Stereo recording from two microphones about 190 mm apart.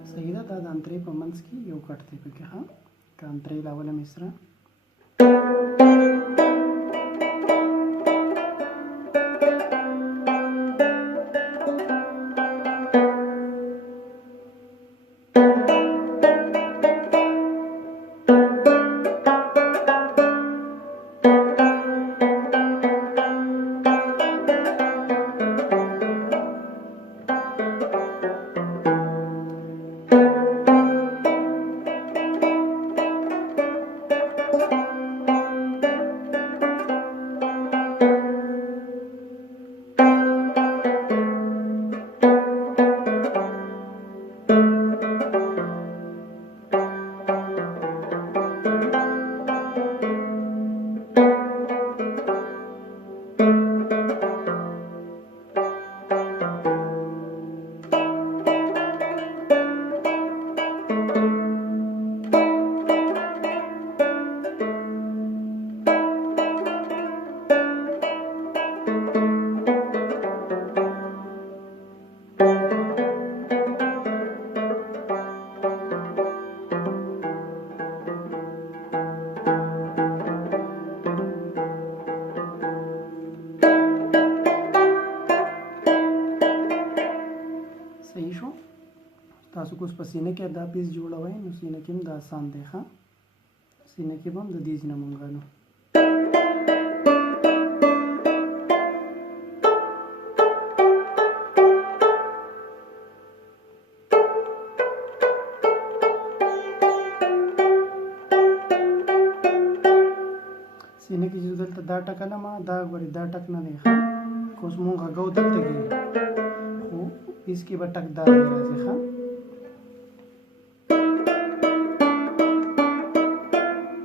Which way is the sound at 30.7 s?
45° left (ahead or behind).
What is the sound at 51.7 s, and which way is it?
Music, 45° left (ahead or behind).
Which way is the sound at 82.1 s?
45° left (ahead or behind).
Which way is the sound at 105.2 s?
45° left (ahead or behind).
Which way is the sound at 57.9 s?
45° left (ahead or behind).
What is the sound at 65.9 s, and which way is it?
Music, 40° left (ahead or behind).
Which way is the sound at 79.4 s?
45° left (ahead or behind).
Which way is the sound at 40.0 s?
45° left (ahead or behind).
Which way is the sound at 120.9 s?
45° left (ahead or behind).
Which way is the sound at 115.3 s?
50° left (ahead or behind).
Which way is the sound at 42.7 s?
45° left (ahead or behind).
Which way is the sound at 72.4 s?
50° left (ahead or behind).